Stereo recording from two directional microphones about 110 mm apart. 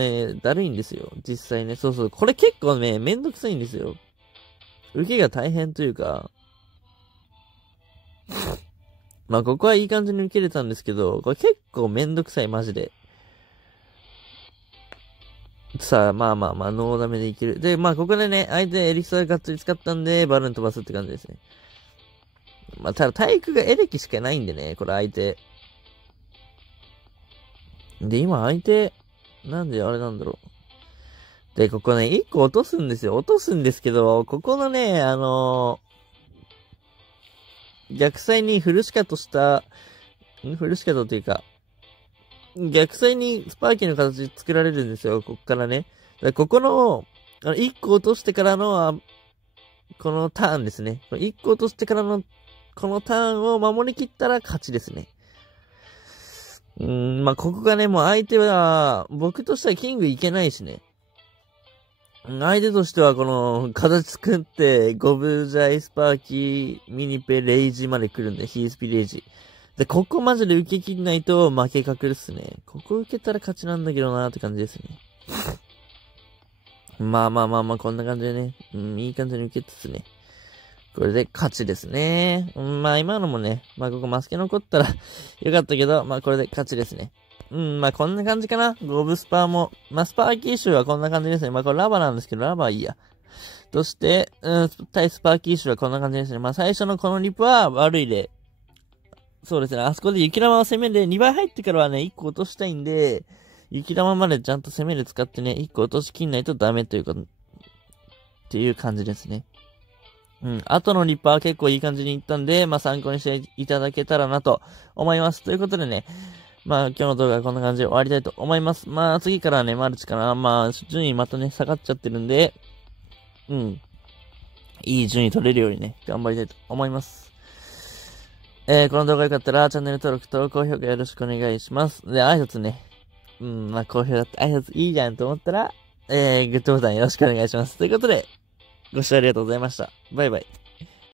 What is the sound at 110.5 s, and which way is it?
Speech, 40° right (ahead or behind).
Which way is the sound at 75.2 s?
25° right (ahead or behind).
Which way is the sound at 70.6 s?
45° right (ahead or behind).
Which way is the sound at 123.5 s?
30° right (ahead or behind).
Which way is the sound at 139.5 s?
45° right (ahead or behind).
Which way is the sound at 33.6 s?
50° right (ahead or behind).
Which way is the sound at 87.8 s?
30° right (ahead or behind).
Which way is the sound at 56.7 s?
10° right (ahead or behind).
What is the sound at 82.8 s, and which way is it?
Speech, 40° right (ahead or behind).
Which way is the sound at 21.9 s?
5° left (ahead or behind).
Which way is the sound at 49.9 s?
35° right (ahead or behind).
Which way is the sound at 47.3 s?
45° right (ahead or behind).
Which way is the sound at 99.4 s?
55° right (ahead or behind).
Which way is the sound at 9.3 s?
40° right (ahead or behind).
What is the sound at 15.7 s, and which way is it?
A man's voice, 45° right (ahead or behind).